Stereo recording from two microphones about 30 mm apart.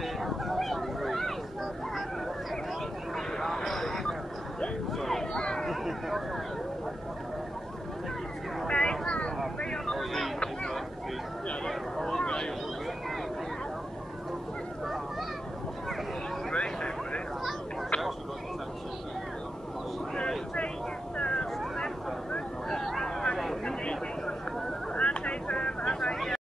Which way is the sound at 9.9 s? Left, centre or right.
Centre.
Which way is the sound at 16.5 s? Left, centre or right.
Left.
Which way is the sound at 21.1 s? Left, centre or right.
Left.